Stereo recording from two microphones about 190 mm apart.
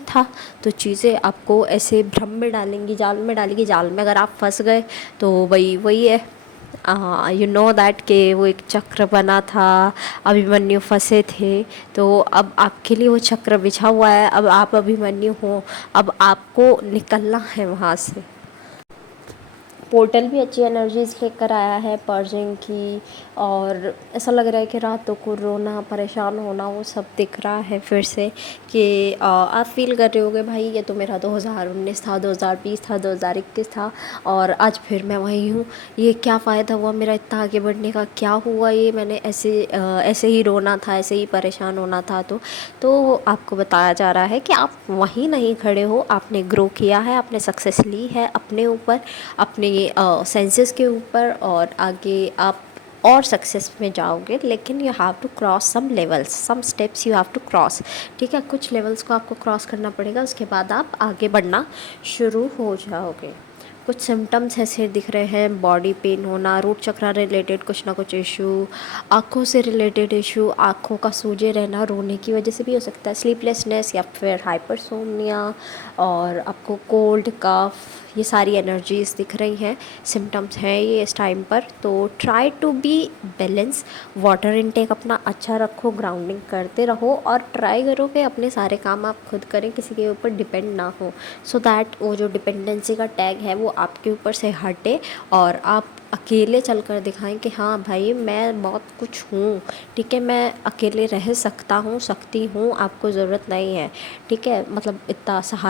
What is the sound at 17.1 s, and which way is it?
A woman's voice, 55° left (ahead or behind).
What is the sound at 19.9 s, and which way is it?
A woman's voice, 30° left (ahead or behind).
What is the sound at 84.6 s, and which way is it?
A woman's voice, 40° left (ahead or behind).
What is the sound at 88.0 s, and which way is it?
A woman's voice, 40° left (ahead or behind).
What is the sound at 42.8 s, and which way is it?
A woman's voice, 30° left (ahead or behind).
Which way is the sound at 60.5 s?
90° left.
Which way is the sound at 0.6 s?
45° left (ahead or behind).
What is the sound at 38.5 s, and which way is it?
Speech, 45° left (ahead or behind).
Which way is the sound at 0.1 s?
60° left (ahead or behind).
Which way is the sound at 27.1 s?
30° left (ahead or behind).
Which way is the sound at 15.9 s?
70° left (ahead or behind).